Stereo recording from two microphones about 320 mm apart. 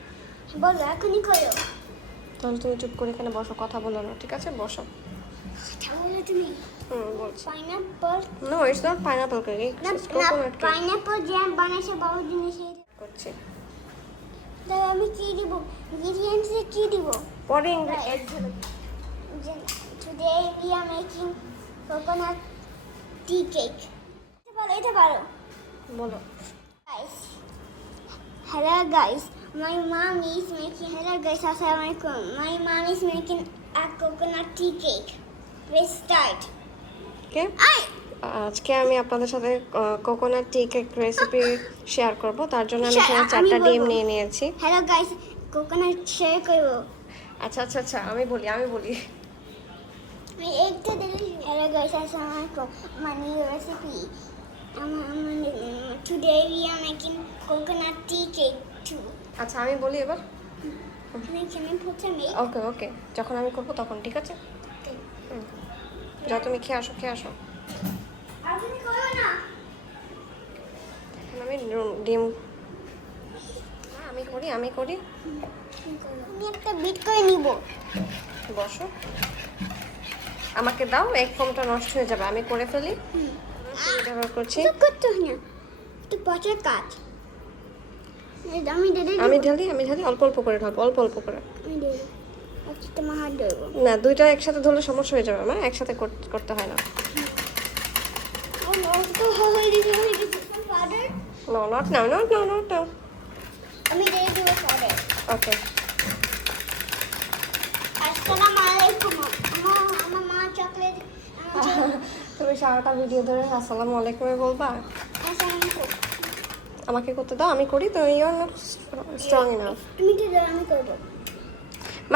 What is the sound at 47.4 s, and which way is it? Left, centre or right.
A woman's voice, centre.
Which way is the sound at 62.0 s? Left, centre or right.
Right.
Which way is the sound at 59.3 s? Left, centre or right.
Centre.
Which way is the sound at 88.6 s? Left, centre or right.
Centre.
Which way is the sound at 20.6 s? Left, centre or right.
Centre.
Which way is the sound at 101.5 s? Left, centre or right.
Centre.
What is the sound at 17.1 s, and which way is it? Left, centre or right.
Speech, centre.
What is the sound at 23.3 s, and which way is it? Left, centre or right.
A child's voice, centre.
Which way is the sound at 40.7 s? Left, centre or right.
Centre.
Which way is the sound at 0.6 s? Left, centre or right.
Centre.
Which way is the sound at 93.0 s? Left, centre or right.
Centre.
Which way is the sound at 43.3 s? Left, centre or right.
Centre.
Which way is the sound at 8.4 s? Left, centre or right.
Centre.